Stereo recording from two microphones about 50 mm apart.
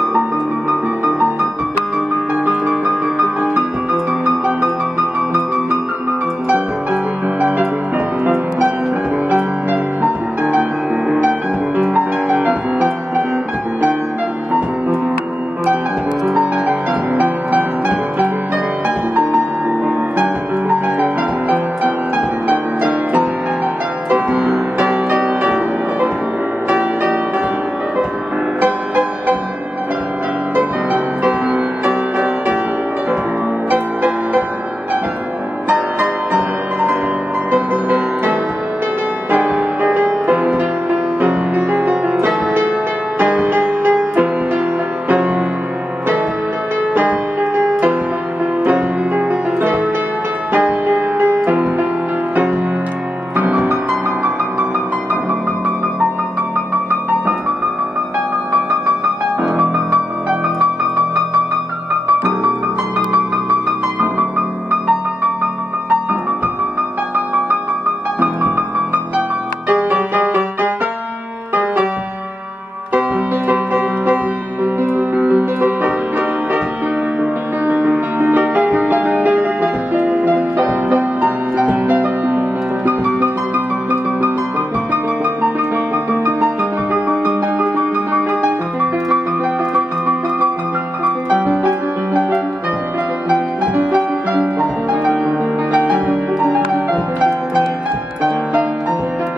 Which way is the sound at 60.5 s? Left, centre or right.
Centre.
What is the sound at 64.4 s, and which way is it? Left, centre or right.
Music, right.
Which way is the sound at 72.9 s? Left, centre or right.
Right.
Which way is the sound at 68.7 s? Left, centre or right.
Right.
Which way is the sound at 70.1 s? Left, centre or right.
Right.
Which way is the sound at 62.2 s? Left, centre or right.
Right.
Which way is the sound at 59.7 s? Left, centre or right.
Centre.